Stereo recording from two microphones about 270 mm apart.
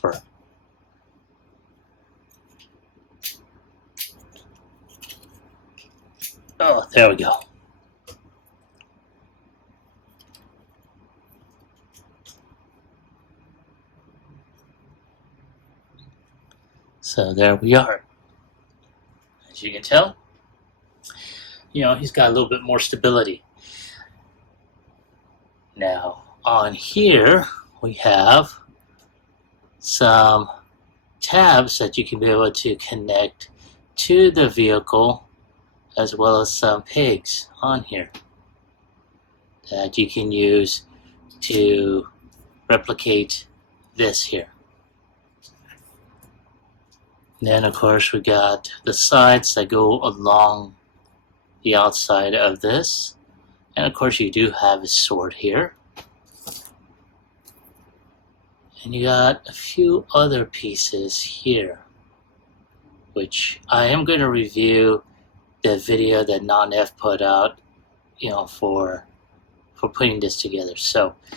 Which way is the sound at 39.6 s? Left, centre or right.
Left.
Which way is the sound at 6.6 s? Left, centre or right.
Left.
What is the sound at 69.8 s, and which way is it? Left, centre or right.
Speech, centre.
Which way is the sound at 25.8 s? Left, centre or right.
Centre.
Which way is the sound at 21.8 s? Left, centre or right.
Left.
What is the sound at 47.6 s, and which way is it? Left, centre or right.
Speech, left.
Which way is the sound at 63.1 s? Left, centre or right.
Centre.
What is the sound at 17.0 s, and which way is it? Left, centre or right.
Speech, left.